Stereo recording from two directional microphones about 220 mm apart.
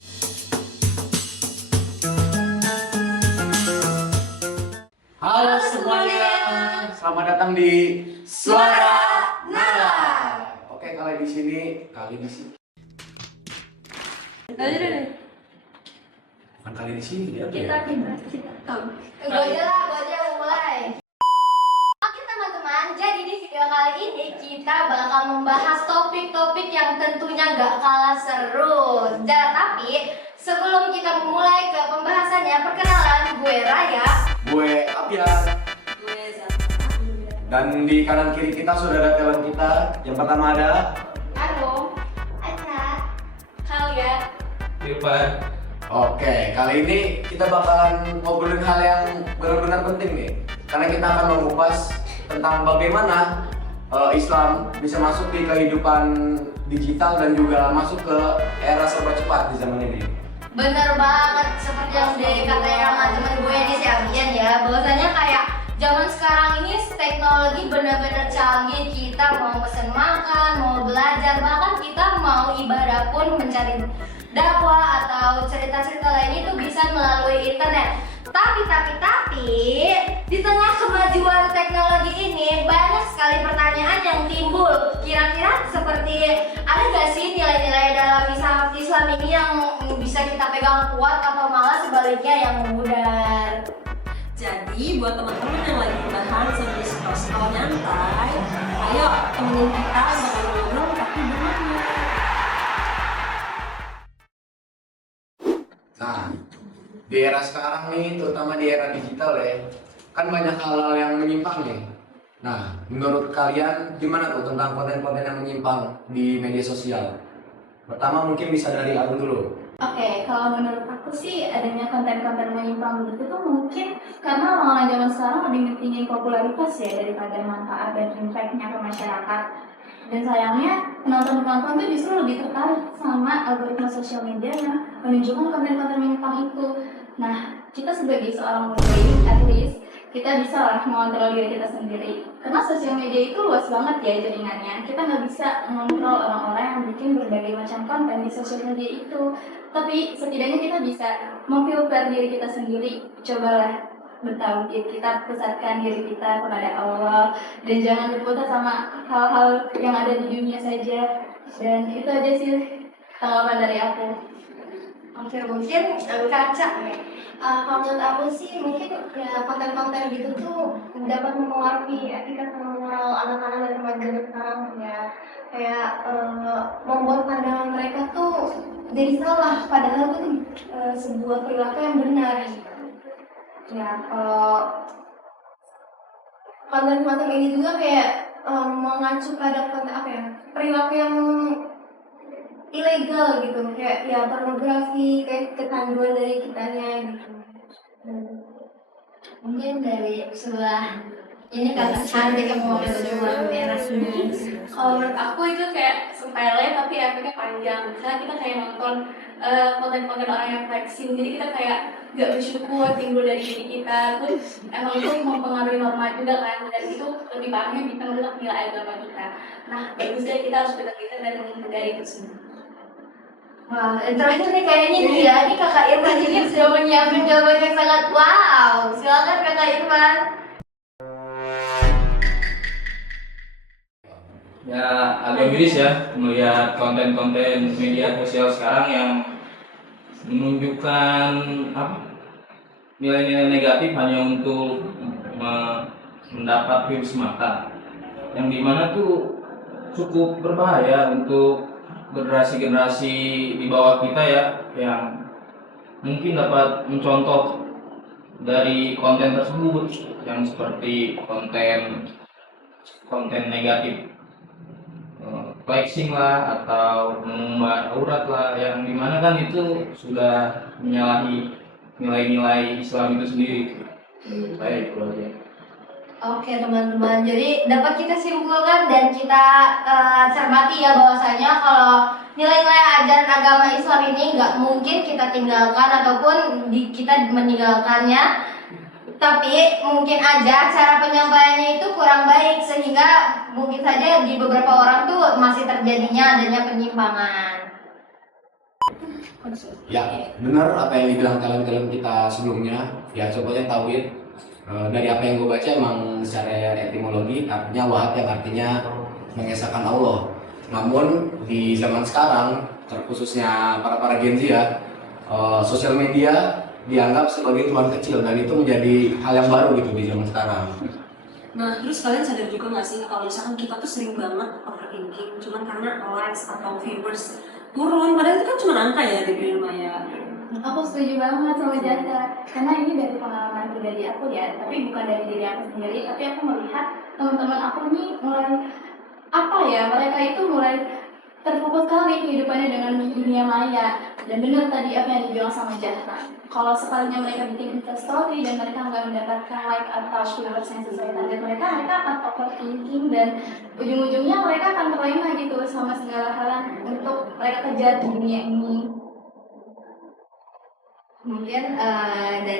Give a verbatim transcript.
Halo semuanya, selamat datang di Suara Nalar. Oke, kali di sini, kali di sini. Kali deh. Bukan kali di sini ya. Kita pindah kita tahu. Gue aja lah, gue aja mau mulai. Oke teman-teman, jadi di video kali ini kita bakal membahas topik-topik yang tentunya nggak kalah seru. Dan tapi sebelum kita memulai ke pembahasannya, perkenalan, gue Raya, gue Apian, gue Zara. Dan di kanan kiri kita sudah ada talent kita. Yang pertama ada Argo, Aca, Kalia, Irfan. Oke, kali ini kita bakalan ngobrolin hal yang benar-benar penting nih. Karena kita akan mengupas tentang bagaimana uh, Islam bisa masuk di kehidupan digital dan juga masuk ke era serba cepat di zaman ini. Bener banget, seperti yang dikatain sama temen gue ini si Abian ya, bahwasanya kayak zaman sekarang ini teknologi bener-bener canggih. Kita mau pesen makan, mau belajar, bahkan kita mau ibadah pun mencari dakwah atau cerita-cerita lainnya itu bisa melalui internet. Tapi, tapi, tapi di tengah kemajuan teknologi ini banyak sekali pertanyaan yang timbul. Kira-kira seperti ada gak sih nilai-nilai dalam Islam ini yang bisa kita pegang kuat atau malah sebaliknya yang memudar? Jadi buat teman-teman yang lagi bahan sambil scroll nyantai, ayo temenin kita ngobrol-ngobrol tapi bener. Nah, di era sekarang nih, terutama di era digital ya, kan banyak hal-hal yang menyimpang nih. Nah, menurut kalian gimana tuh tentang konten-konten yang menyimpang di media sosial? Pertama mungkin bisa dari aku dulu. Oke, okay, kalau menurut aku sih adanya konten-konten menyimpang begitu tuh mungkin karena orang-orang zaman sekarang lebih pentingin popularitas ya daripada manfaat dan impact-nya ke masyarakat. Dan sayangnya penonton-penonton tuh justru lebih tertarik sama algoritma sosial media yang menunjukkan konten-konten menyimpang itu. Nah, kita sebagai seorang muslim, at least kita bisa lah mengontrol diri kita sendiri. Karena sosial media itu luas banget ya jaringannya. Kita nggak bisa mengontrol orang-orang yang bikin berbagai macam konten di sosial media itu. Tapi setidaknya kita bisa memfilter diri kita sendiri. Cobalah bertauhid, kita pusatkan diri kita kepada Allah dan jangan berputar sama hal-hal yang ada di dunia saja. Dan itu aja sih tanggapan dari aku. Oke, mungkin Kaca nih. Uh, kalau menurut aku sih mungkin ya konten-konten gitu tuh dapat mempengaruhi etika moral anak-anak dan remaja sekarang ya. Kayak uh, membuat pandangan mereka tuh jadi salah, padahal itu uh, sebuah perilaku yang benar. Ya, kalau Konten semacam ini juga kayak um, mengacu pada konten apa ya, perilaku yang ilegal gitu, kayak ya pornografi, kayak kecanduan dari kitanya gitu. Hmm. Mungkin dari sebuah ini kata cantik yang mau sebuah beres nih. Kalau menurut aku itu kayak sepele tapi efeknya panjang. Misalnya kita kayak nonton uh, konten-konten orang yang flexing, jadi kita kayak gak bersyukur timbul dari diri kita, terus emang itu mempengaruhi norma juga kan, dan itu lebih parahnya bisa merusak nilai agama kita. Nah, bagusnya kita harus benar-benar dan menghindari itu semua. Wah, dan terakhir nih kayaknya nih ya, ini Kakak Irfan ini sudah menyiapkan jawaban yang sangat wow. Silakan Kakak Irfan. Ya, agak miris ya melihat konten-konten media sosial sekarang yang menunjukkan apa nilai-nilai negatif hanya untuk me- mendapat views semata, yang dimana tuh cukup berbahaya untuk generasi-generasi di bawah kita ya, yang mungkin dapat mencontoh dari konten tersebut yang seperti konten konten negatif, flexing lah atau mengumbar aurat lah, yang dimana kan itu sudah menyalahi nilai-nilai Islam itu sendiri. Baik, itu aja. Oke teman-teman, jadi dapat kita simpulkan dan kita uh, cermati ya bahwasanya kalau nilai-nilai ajaran agama Islam ini nggak mungkin kita tinggalkan ataupun di, kita meninggalkannya, tapi mungkin aja cara penyampaiannya itu kurang baik sehingga mungkin saja di beberapa orang tuh masih terjadinya adanya penyimpangan. Ya benar apa yang dibilang kalian-kalian kita sebelumnya, ya contohnya tauhid. E, dari apa yang gue baca emang secara etimologi artinya wahad, yang artinya mengesahkan Allah. Namun di zaman sekarang, terkhususnya para para Gen Z ya, e, sosial media dianggap sebagai Tuhan kecil, dan itu menjadi hal yang baru gitu di zaman sekarang. Nah, terus kalian sadar juga nggak sih kalau misalkan kita tuh sering banget overthinking, cuman karena likes atau viewers turun, padahal itu kan cuma angka ya di dunia maya. Aku setuju banget sama Jasa, karena ini dari pengalaman pribadi aku ya, tapi bukan dari diri aku sendiri, tapi aku melihat teman-teman aku nih mulai apa ya, mereka itu mulai terfokus sekali kehidupannya dengan dunia maya. Dan benar tadi apa yang dibilang sama Jasa, kalau sekalinya mereka bikin instastory dan mereka nggak mendapatkan like atau viewers yang sesuai target mereka, mereka akan overthinking dan ujung-ujungnya mereka akan terlena gitu sama segala hal untuk mereka kejar di dunia ini. Mungkin uh, dari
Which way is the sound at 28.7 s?
25° right (ahead or behind).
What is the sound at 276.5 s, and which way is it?
A woman's voice, 10° right (ahead or behind).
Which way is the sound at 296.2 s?
5° right (ahead or behind).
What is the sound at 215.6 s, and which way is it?
A woman's voice, 10° right (ahead or behind).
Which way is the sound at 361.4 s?
10° right (ahead or behind).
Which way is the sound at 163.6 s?
10° right (ahead or behind).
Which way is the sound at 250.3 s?
10° right (ahead or behind).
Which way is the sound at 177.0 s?
25° right (ahead or behind).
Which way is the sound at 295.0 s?
15° right (ahead or behind).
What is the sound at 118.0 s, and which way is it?
A woman's voice, 20° right (ahead or behind).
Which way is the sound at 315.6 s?
25° right (ahead or behind).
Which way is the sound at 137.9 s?
10° right (ahead or behind).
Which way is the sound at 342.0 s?
10° right (ahead or behind).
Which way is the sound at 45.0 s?
15° right (ahead or behind).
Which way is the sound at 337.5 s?
10° right (ahead or behind).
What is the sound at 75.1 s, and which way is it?
Music, 5° right (ahead or behind).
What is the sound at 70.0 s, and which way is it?
Music, 10° right (ahead or behind).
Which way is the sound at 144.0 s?
10° right (ahead or behind).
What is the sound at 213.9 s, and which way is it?
A woman's voice, 15° right (ahead or behind).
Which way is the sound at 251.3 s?
30° right (ahead or behind).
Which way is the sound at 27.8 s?
20° right (ahead or behind).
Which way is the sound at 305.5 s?
25° right (ahead or behind).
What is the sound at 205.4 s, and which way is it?
A woman's voice, 10° right (ahead or behind).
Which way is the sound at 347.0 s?
10° right (ahead or behind).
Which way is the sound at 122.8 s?
20° right (ahead or behind).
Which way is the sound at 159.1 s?
25° right (ahead or behind).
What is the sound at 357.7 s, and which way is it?
A woman's voice, 25° right (ahead or behind).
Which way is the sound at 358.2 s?
5° right (ahead or behind).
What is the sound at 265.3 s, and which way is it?
Speech, 10° right (ahead or behind).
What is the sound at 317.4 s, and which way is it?
A man's voice, 20° right (ahead or behind).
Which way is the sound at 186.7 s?
10° right (ahead or behind).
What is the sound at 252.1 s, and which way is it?
Speech, 10° right (ahead or behind).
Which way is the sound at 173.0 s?
25° right (ahead or behind).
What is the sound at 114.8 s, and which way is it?
A woman's voice, 10° right (ahead or behind).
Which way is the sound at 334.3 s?
10° right (ahead or behind).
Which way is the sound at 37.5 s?
15° right (ahead or behind).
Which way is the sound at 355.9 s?
10° right (ahead or behind).